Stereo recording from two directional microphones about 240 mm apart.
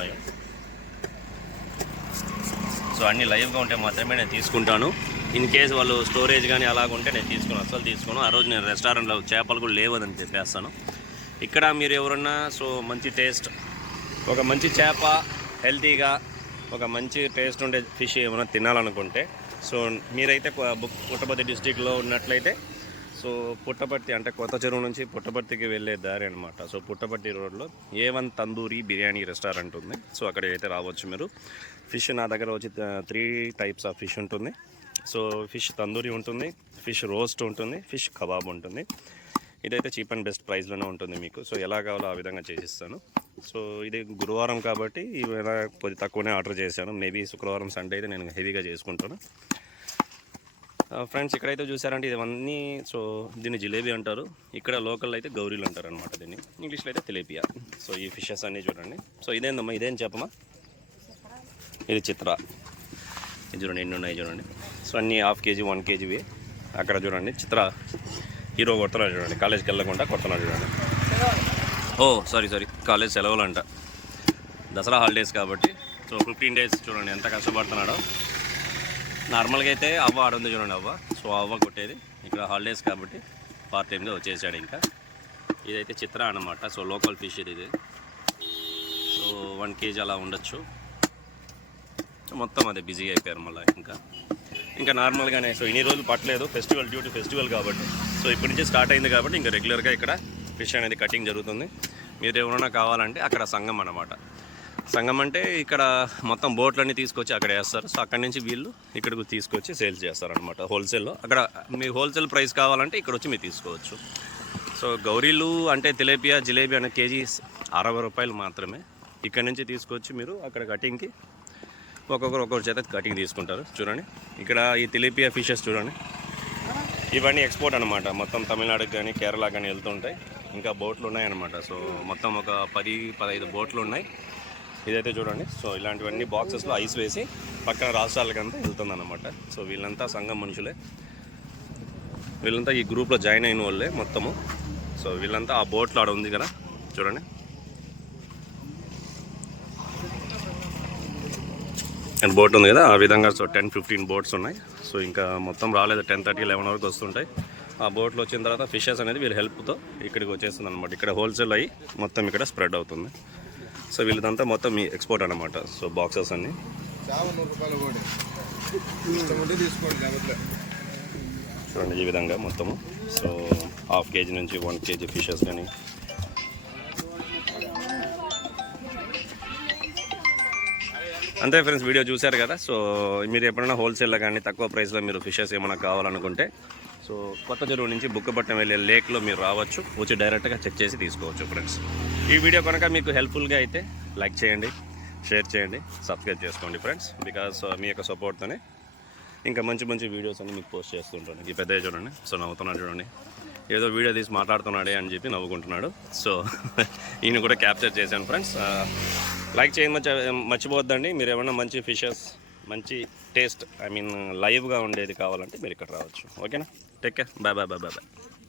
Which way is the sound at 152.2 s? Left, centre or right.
Left.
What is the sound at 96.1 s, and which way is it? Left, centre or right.
Speech, centre.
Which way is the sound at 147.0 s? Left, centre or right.
Left.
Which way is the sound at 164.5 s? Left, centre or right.
Centre.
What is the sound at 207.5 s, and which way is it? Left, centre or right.
Speech, centre.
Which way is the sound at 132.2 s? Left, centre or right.
Left.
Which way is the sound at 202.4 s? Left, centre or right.
Left.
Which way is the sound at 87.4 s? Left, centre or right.
Centre.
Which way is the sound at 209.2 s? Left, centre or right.
Centre.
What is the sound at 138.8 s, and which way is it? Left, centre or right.
Speech, centre.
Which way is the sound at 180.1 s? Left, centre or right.
Right.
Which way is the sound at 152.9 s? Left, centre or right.
Left.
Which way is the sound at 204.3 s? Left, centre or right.
Left.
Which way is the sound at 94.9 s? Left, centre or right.
Left.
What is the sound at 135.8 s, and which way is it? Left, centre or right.
Speech, centre.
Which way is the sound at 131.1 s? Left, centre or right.
Centre.